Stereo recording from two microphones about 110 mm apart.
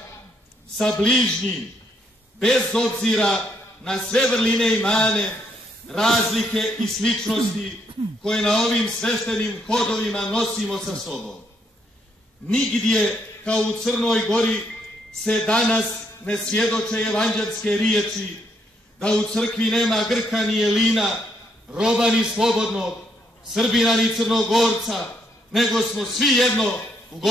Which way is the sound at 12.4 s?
5° left (ahead or behind).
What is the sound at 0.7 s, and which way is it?
A man's voice, 5° left (ahead or behind).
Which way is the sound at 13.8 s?
5° left (ahead or behind).